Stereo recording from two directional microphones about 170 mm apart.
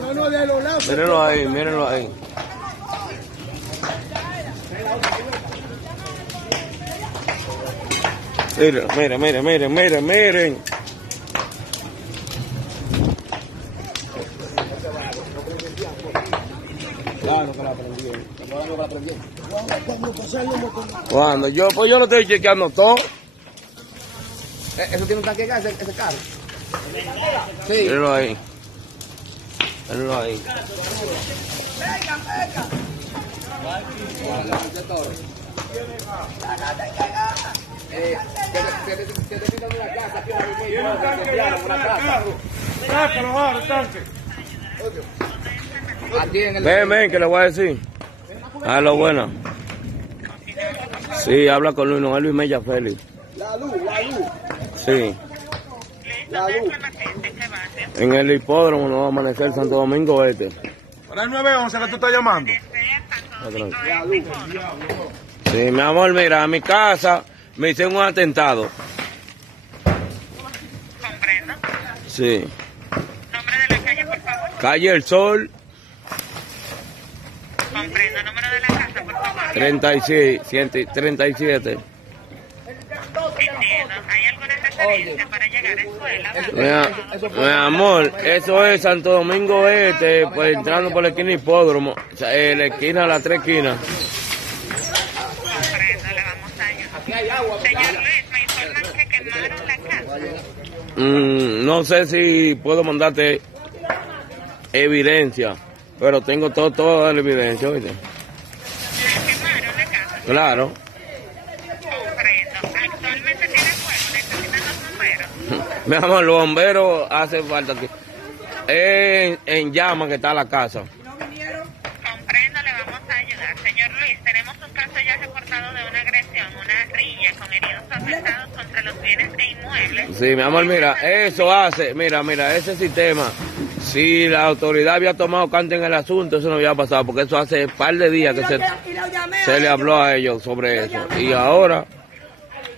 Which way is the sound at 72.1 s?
5° right (ahead or behind).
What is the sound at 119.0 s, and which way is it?
A man's voice, 10° right (ahead or behind).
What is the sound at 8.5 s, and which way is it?
Speech, 5° left (ahead or behind).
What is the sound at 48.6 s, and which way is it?
A man's voice, 10° right (ahead or behind).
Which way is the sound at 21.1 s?
20° left (ahead or behind).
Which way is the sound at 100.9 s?
15° right (ahead or behind).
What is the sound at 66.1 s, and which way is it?
A man's voice, 5° right (ahead or behind).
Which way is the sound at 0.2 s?
85° left.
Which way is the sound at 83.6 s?
Centre (ahead or behind).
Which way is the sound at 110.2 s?
20° right (ahead or behind).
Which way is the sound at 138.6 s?
20° left (ahead or behind).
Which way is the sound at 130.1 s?
15° right (ahead or behind).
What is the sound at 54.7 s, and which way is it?
Speech, 10° right (ahead or behind).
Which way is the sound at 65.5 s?
15° right (ahead or behind).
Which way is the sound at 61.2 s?
30° left (ahead or behind).